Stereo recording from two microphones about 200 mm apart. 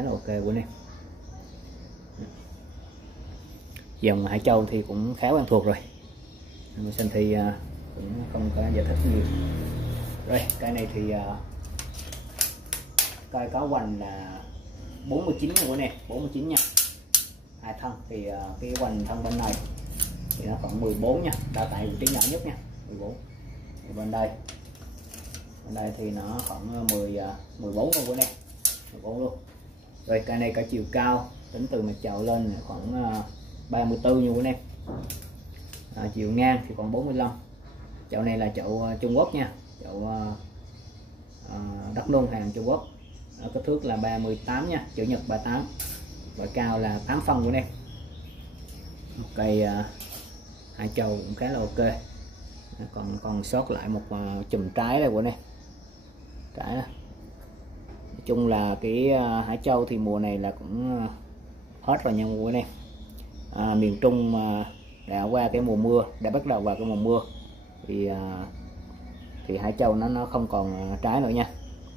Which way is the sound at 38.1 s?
50° right (ahead or behind).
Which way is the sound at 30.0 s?
55° right (ahead or behind).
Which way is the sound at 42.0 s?
50° right (ahead or behind).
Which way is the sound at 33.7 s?
30° right (ahead or behind).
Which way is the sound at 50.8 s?
60° right (ahead or behind).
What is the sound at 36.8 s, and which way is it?
Speech, 35° right (ahead or behind).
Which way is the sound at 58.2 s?
30° right (ahead or behind).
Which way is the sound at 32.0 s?
35° right (ahead or behind).